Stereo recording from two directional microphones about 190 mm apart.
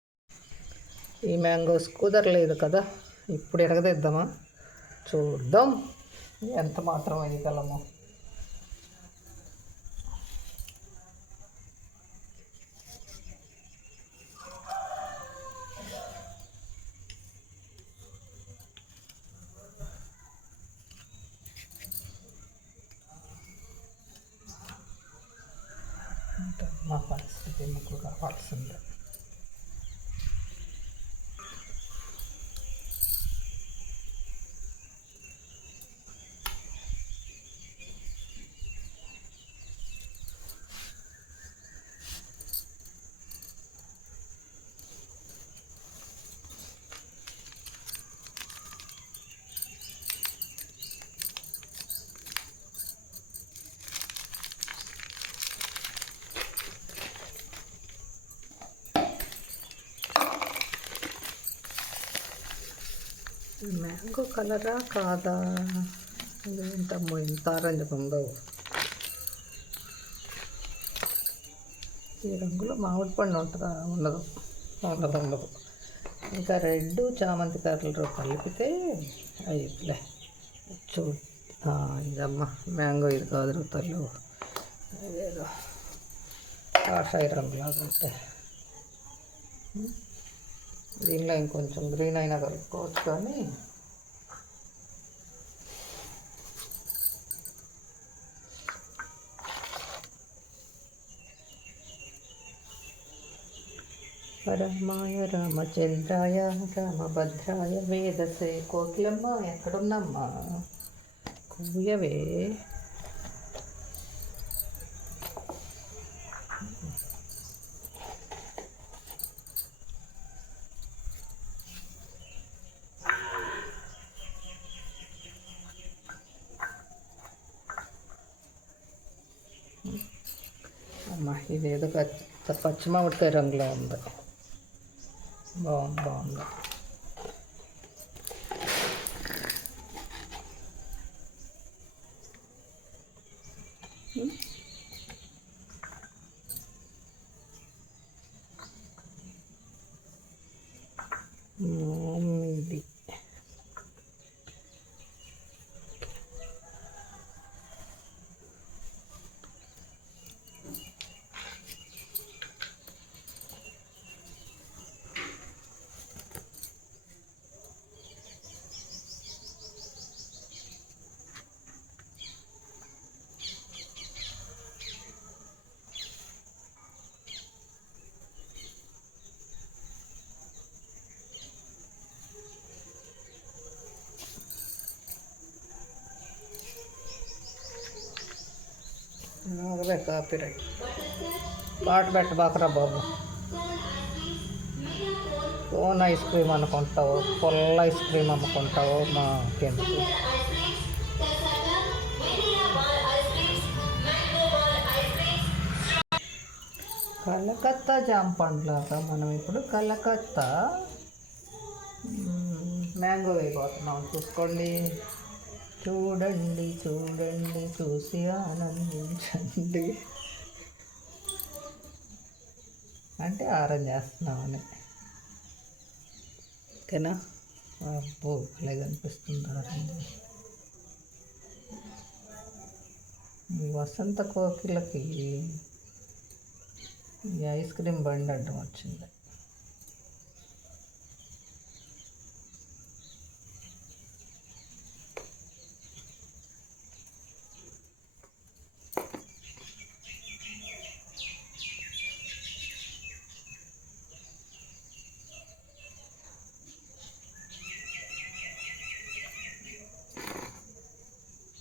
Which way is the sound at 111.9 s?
30° right (ahead or behind).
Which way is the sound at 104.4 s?
25° right (ahead or behind).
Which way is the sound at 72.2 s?
25° right (ahead or behind).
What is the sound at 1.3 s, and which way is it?
Speech, 20° right (ahead or behind).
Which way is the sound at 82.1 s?
20° right (ahead or behind).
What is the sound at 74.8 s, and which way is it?
Speech, 30° right (ahead or behind).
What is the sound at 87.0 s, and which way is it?
Speech, 30° right (ahead or behind).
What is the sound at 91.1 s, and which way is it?
Speech, 30° right (ahead or behind).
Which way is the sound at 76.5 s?
30° right (ahead or behind).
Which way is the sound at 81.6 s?
35° right (ahead or behind).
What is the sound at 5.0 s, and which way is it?
Speech, 20° right (ahead or behind).